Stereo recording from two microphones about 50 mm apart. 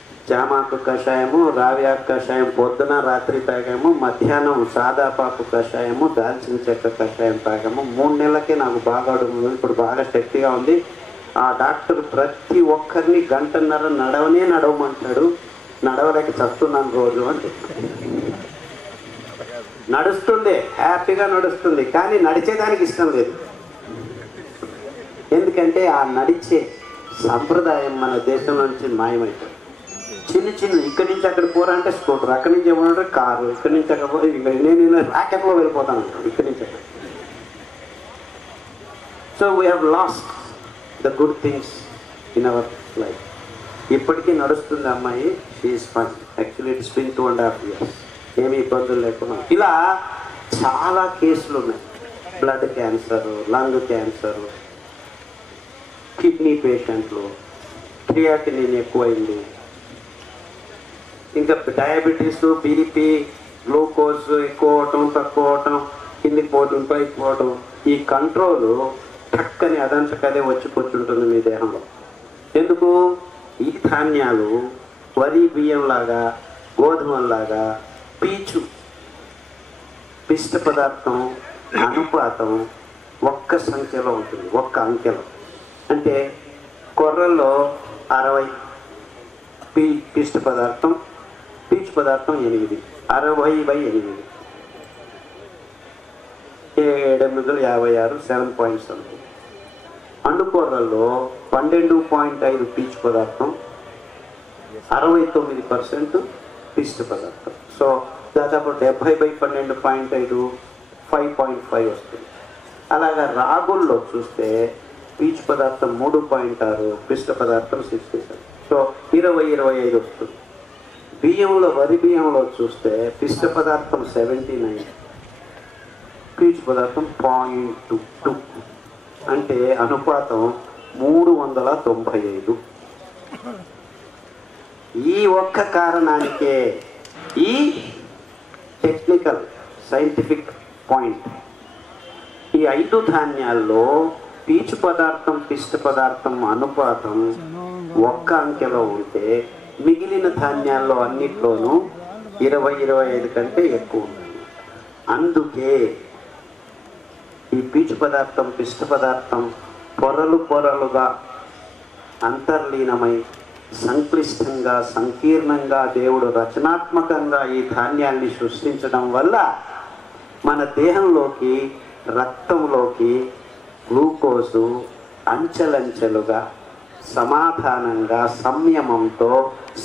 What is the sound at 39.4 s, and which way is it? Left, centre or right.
A man's voice, centre.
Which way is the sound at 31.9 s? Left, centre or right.
Centre.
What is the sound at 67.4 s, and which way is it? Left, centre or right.
Speech, centre.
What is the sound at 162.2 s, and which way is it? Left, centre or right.
Speech, centre.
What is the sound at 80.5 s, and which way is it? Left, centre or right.
A man's voice, centre.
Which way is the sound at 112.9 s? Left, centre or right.
Centre.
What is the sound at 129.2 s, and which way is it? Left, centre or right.
Speech, centre.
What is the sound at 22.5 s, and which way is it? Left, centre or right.
Speech, centre.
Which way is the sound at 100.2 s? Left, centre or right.
Centre.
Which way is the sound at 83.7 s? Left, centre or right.
Centre.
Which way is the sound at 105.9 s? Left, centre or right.
Centre.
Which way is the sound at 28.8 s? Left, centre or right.
Centre.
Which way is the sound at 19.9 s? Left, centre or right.
Centre.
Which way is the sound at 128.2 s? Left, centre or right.
Centre.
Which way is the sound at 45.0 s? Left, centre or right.
Centre.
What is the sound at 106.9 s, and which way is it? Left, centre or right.
Speech, centre.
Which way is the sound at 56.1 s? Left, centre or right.
Centre.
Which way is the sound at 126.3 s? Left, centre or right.
Centre.